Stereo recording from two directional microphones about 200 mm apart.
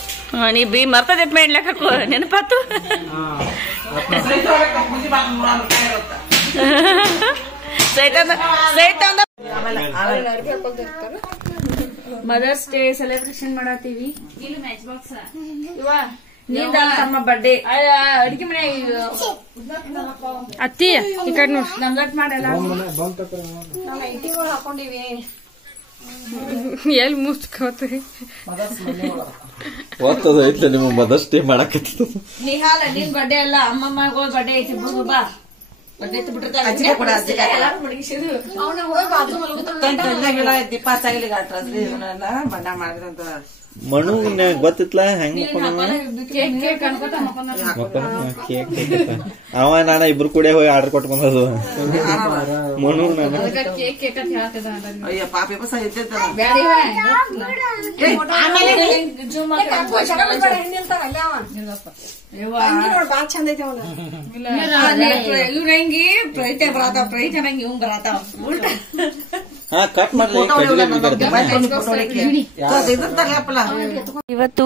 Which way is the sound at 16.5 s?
55° left (ahead or behind).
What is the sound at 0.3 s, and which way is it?
A woman's voice, 10° left (ahead or behind).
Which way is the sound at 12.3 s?
50° left (ahead or behind).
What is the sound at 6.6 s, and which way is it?
A woman's voice, 5° left (ahead or behind).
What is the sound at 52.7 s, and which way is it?
Speech, 40° right (ahead or behind).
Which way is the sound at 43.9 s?
30° right (ahead or behind).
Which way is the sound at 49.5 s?
35° right (ahead or behind).